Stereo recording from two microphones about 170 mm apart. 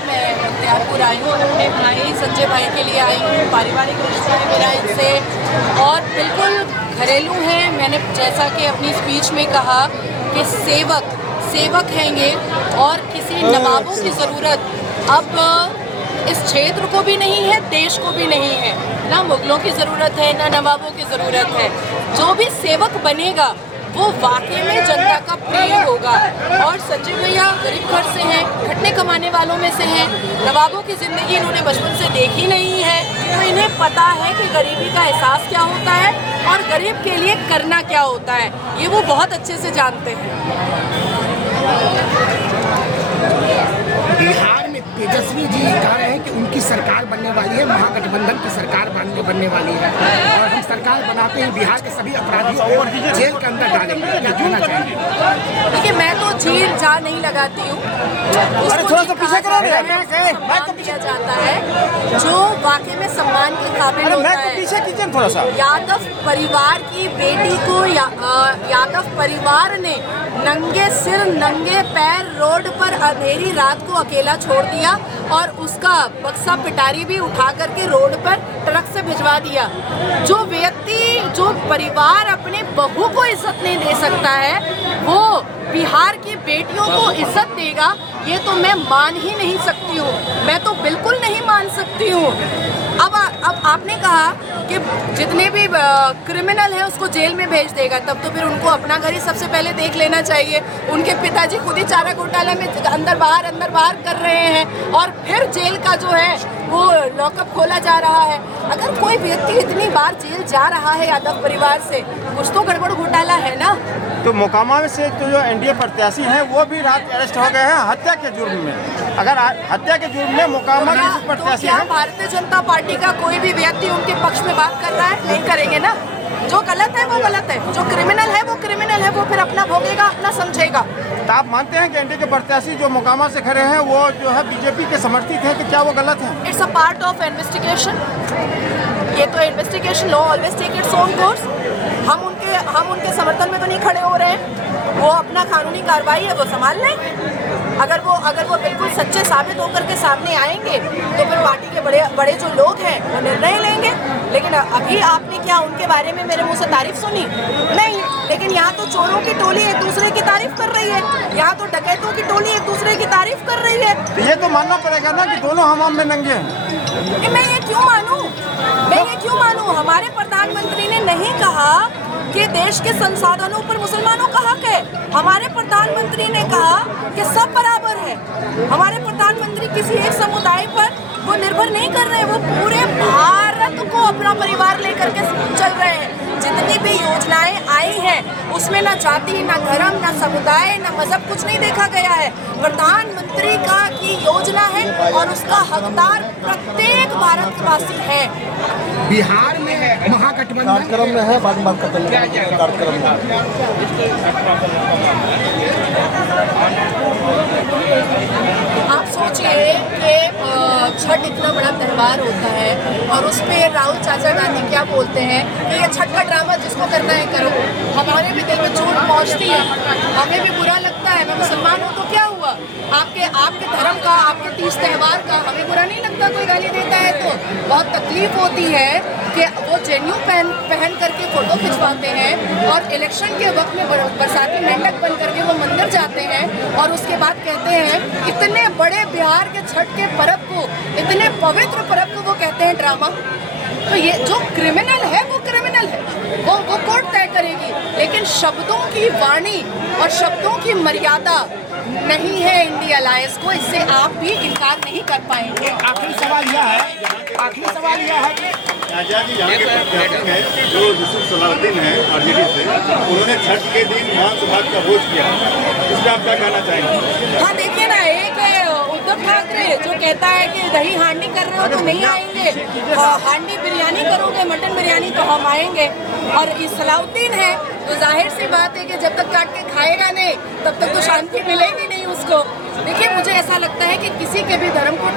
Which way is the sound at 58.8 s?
30° left (ahead or behind).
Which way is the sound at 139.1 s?
5° right (ahead or behind).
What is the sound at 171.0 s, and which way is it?
A woman's voice, 15° right (ahead or behind).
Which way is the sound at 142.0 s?
15° right (ahead or behind).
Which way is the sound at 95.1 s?
5° right (ahead or behind).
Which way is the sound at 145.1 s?
15° right (ahead or behind).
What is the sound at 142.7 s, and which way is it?
Chatter, 10° right (ahead or behind).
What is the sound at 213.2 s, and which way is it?
A woman's voice, 20° right (ahead or behind).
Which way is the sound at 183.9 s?
5° right (ahead or behind).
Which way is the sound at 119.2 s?
15° left (ahead or behind).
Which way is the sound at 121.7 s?
5° right (ahead or behind).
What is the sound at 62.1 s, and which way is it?
Speech, 15° right (ahead or behind).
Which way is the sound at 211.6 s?
25° right (ahead or behind).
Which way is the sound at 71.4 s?
10° right (ahead or behind).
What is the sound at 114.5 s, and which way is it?
Speech, 25° left (ahead or behind).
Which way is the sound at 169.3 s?
15° right (ahead or behind).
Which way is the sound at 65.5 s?
15° right (ahead or behind).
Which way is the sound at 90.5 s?
Centre (ahead or behind).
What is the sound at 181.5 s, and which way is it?
A woman's voice, 10° right (ahead or behind).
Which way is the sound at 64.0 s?
20° left (ahead or behind).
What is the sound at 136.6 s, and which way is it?
Speech, 5° right (ahead or behind).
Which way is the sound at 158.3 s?
15° right (ahead or behind).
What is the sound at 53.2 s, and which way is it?
Speech, 65° right (ahead or behind).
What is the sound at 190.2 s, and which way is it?
A woman's voice, 20° right (ahead or behind).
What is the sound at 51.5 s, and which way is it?
Speech, 65° right (ahead or behind).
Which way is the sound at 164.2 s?
20° left (ahead or behind).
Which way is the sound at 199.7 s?
65° right (ahead or behind).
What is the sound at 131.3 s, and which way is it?
Speech, 25° left (ahead or behind).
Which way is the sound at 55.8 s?
5° right (ahead or behind).